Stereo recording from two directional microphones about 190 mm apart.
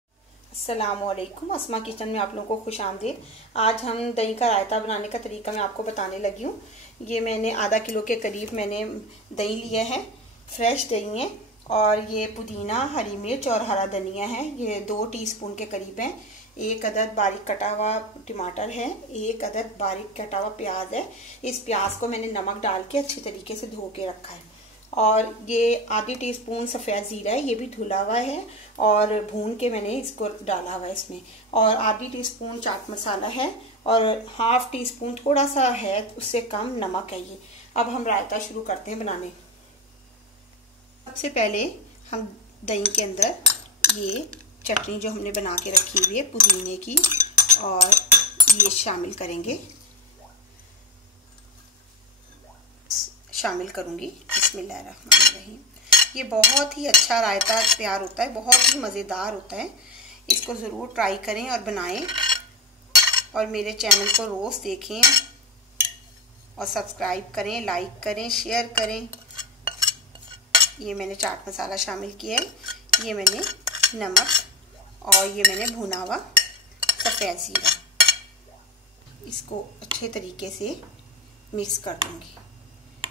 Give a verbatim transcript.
अस्सलामुअलैकुम, अस्मा किचन में आप लोगों को खुश आमदीद। आज हम दही का रायता बनाने का तरीका मैं आपको बताने लगी हूँ। ये मैंने आधा किलो के करीब मैंने दही लिया है, फ्रेश दही है, और ये पुदीना, हरी मिर्च और हरा धनिया है, ये दो टीस्पून के करीब है। एक अदद बारीक कटा हुआ टमाटर है, एक अदद बारीक कटा हुआ प्याज है। इस प्याज को मैंने नमक डाल के अच्छी तरीके से धो के रखा है। और ये आधी टीस्पून सफ़ेद ज़ीरा है, ये भी धुला हुआ है और भून के मैंने इसको डाला हुआ है इसमें। और आधी टीस्पून चाट मसाला है और हाफ टी स्पून थोड़ा सा है, उससे कम नमक है ये। अब हम रायता शुरू करते हैं बनाने। सबसे पहले हम दही के अंदर ये चटनी जो हमने बना के रखी हुई है पुदीने की, और ये शामिल करेंगे, शामिल करूंगी। बिस्मिल्लाहिर्रहमानिर्रहीम। ये बहुत ही अच्छा रायता तैयार होता है, बहुत ही मज़ेदार होता है। इसको ज़रूर ट्राई करें और बनाएं, और मेरे चैनल को रोज़ देखें और सब्सक्राइब करें, लाइक करें, शेयर करें। ये मैंने चाट मसाला शामिल किया है, ये मैंने नमक, और ये मैंने भुना हुआ सफ़ेद ज़ीरा। इसको अच्छे तरीके से मिक्स कर दूंगी।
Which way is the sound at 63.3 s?
Centre (ahead or behind).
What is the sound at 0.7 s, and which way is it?
A woman's voice, 30° left (ahead or behind).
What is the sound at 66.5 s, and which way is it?
Speech, centre (ahead or behind).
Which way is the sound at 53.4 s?
Centre (ahead or behind).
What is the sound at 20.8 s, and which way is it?
Speech, 35° left (ahead or behind).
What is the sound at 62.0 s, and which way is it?
Speech, 25° right (ahead or behind).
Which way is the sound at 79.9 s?
25° right (ahead or behind).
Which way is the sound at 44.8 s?
40° left (ahead or behind).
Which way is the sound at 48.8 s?
35° left (ahead or behind).